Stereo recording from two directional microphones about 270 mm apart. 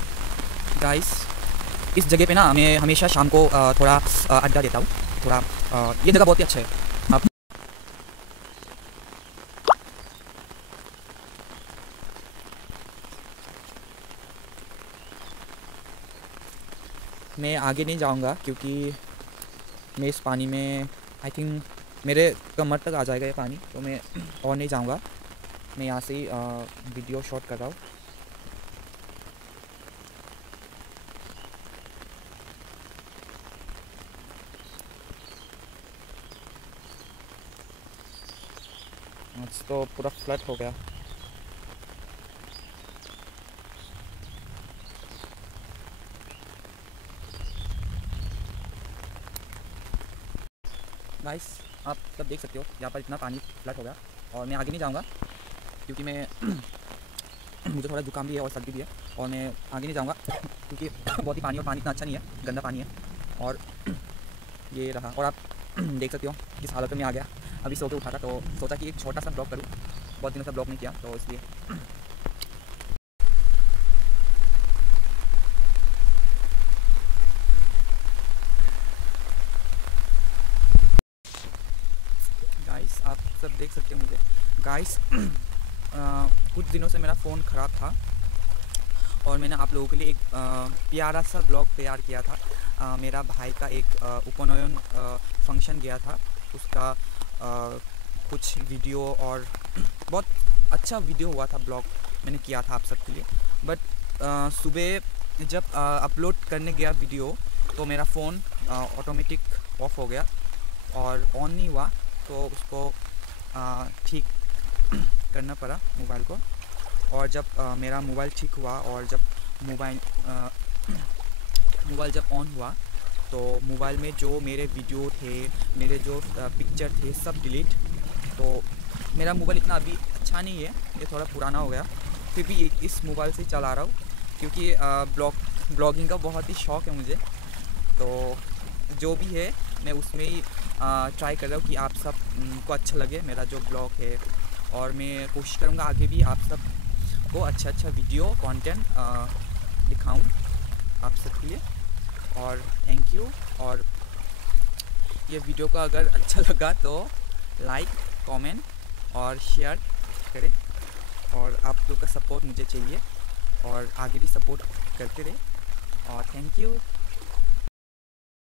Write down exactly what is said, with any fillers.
Guys इस जगह पे ना मैं हमेशा शाम को थोड़ा अड्डा देता हूँ, थोड़ा ये जगह बहुत ही अच्छा है। आप मैं आगे नहीं जाऊँगा क्योंकि मैं इस पानी में आई थिंक मेरे कमर तक आ जाएगा ये पानी, तो मैं और नहीं जाऊँगा। मैं यहाँ से ही वीडियो शॉट कर रहा हूँ। आज तो पूरा फ्लड हो गया। गाइस आप सब देख सकते हो यहाँ पर इतना पानी फ्लड हो गया और मैं आगे नहीं जाऊँगा क्योंकि मैं मुझे थोड़ा जुकाम भी है और सर्दी भी है और मैं आगे नहीं जाऊँगा क्योंकि बहुत ही पानी और पानी इतना अच्छा नहीं है, गंदा पानी है। और ये रहा, और आप देख सकते हो किस हालत में आ गया। अभी सो के उठा था तो सोचा कि एक छोटा सा ब्लॉग करूँ, बहुत दिनों से ब्लॉग नहीं किया तो इसलिए। गाइस आप सब देख सकते हो मुझे। गाइस कुछ दिनों से मेरा फ़ोन ख़राब था और मैंने आप लोगों के लिए एक आ, प्यारा सा ब्लॉग तैयार किया था। आ, मेरा भाई का एक उपनयन फंक्शन गया था, उसका आ, कुछ वीडियो और बहुत अच्छा वीडियो हुआ था, ब्लॉग मैंने किया था आप सबके लिए। बट सुबह जब अपलोड करने गया वीडियो तो मेरा फ़ोन ऑटोमेटिक ऑफ हो गया और ऑन नहीं हुआ, तो उसको ठीक करना पड़ा मोबाइल को। और जब आ, मेरा मोबाइल ठीक हुआ और जब मोबाइल मोबाइल जब ऑन हुआ तो मोबाइल में जो मेरे वीडियो थे, मेरे जो पिक्चर थे सब डिलीट। तो मेरा मोबाइल इतना अभी अच्छा नहीं है, ये थोड़ा पुराना हो गया, फिर भी इस मोबाइल से चला रहा हूँ क्योंकि ब्लॉग ब्लॉगिंग का बहुत ही शौक़ है मुझे। तो जो भी है मैं उसमें ही ट्राई कर रहा हूँ कि आप सब को अच्छा लगे मेरा जो ब्लॉग है, और मैं कोशिश करूँगा आगे भी आप सब को अच्छा अच्छा वीडियो कंटेंट दिखाऊँ आप सब के लिए। और थैंक यू। और ये वीडियो को अगर अच्छा लगा तो लाइक, कमेंट और शेयर करें, और आप लोग का सपोर्ट मुझे चाहिए और आगे भी सपोर्ट करते रहे। और थैंक यू।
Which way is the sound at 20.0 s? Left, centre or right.
Centre.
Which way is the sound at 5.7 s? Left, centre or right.
Right.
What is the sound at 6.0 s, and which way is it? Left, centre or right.
Speech, centre.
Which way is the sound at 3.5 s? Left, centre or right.
Right.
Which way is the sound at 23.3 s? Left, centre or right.
Right.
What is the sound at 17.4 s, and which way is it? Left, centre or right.
Speech, centre.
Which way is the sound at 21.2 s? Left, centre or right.
Centre.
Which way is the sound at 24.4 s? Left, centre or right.
Right.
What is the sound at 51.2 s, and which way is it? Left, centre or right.
Speech, centre.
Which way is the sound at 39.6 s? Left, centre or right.
Centre.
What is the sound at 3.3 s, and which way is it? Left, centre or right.
Speech, right.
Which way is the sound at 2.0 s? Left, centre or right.
Centre.